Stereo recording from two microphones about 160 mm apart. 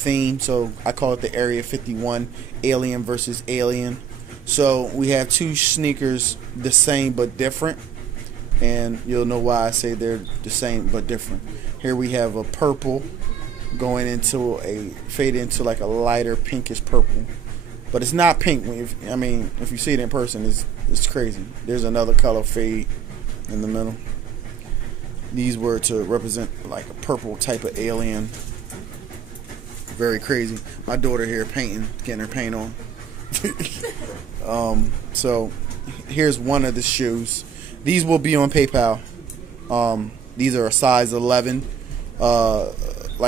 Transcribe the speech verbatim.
theme, so I call it the Area fifty-one Alien versus Alien. So we have two sneakers the same but different, and you'll know why I say they're the same but different. Here we have a purple going into a fade into like a lighter pinkish purple, but it's not pink. If, I mean, if you see it in person, it's it's crazy. There's another color fade in the middle. These were to represent like a purple type of alien. Very crazy. My daughter here painting, getting her paint on. um, so here's one of the shoes. These will be on PayPal. Um, these are a size eleven. Uh,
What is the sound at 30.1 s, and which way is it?
Speech, 5° right (ahead or behind).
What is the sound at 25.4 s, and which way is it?
Speech, 15° right (ahead or behind).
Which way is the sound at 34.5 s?
10° right (ahead or behind).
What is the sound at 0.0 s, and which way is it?
Speech, 15° right (ahead or behind).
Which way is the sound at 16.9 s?
25° right (ahead or behind).